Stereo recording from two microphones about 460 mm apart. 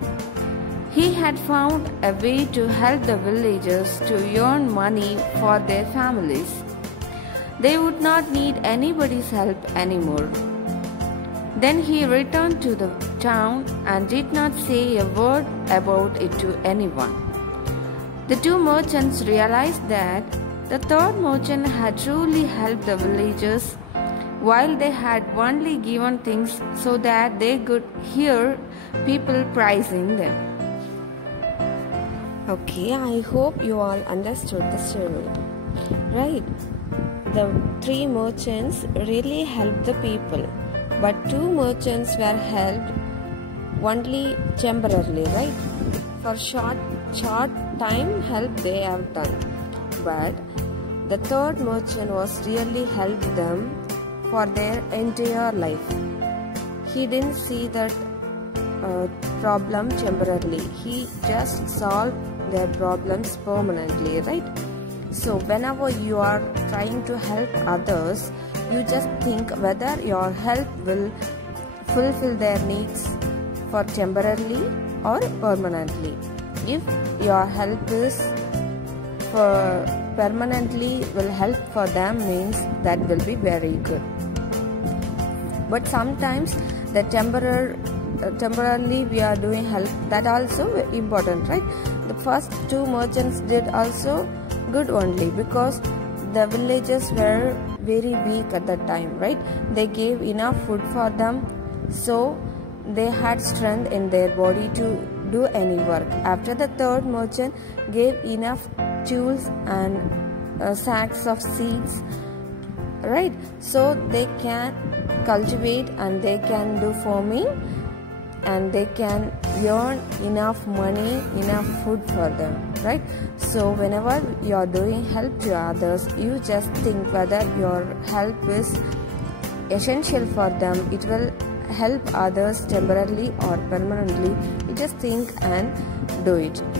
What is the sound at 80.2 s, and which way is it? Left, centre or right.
Speech, centre.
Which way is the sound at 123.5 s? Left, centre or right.
Centre.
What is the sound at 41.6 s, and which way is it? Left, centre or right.
Speech, centre.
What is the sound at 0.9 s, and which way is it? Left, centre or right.
Music, centre.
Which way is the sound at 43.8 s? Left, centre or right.
Centre.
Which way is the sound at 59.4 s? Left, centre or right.
Centre.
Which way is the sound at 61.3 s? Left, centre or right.
Centre.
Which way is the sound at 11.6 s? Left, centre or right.
Centre.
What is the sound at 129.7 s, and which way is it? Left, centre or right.
A woman's voice, centre.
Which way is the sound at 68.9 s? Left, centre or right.
Centre.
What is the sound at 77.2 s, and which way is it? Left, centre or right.
Speech, centre.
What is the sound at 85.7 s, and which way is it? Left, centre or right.
Speech, centre.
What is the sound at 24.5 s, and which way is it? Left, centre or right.
A woman's voice, centre.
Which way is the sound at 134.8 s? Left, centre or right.
Centre.